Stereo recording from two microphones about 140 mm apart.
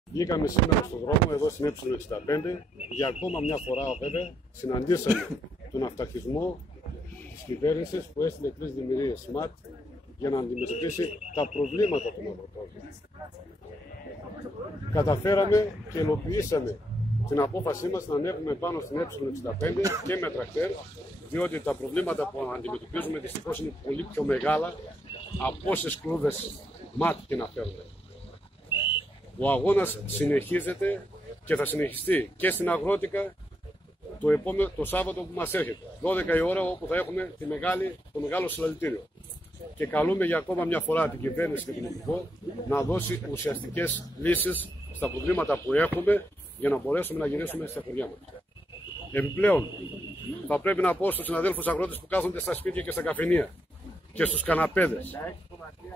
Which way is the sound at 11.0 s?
30° left (ahead or behind).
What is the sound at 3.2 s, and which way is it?
Speech, 45° left (ahead or behind).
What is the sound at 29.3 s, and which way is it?
A man's voice, 10° left (ahead or behind).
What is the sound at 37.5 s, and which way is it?
A man's voice, 10° left (ahead or behind).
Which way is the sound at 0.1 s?
25° left (ahead or behind).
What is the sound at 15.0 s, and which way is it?
A man's voice, 25° left (ahead or behind).